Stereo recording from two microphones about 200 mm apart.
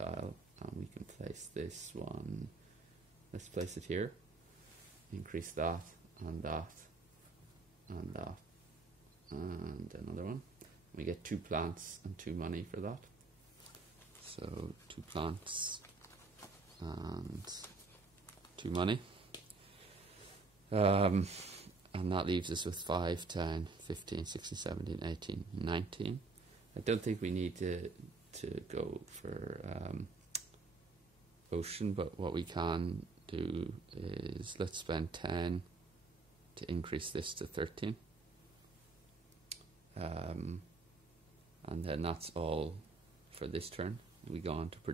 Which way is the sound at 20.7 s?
30° right (ahead or behind).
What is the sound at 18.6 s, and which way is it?
Dog, 25° right (ahead or behind).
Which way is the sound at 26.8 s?
35° right (ahead or behind).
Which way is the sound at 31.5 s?
30° right (ahead or behind).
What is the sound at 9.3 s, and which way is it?
Speech, 45° right (ahead or behind).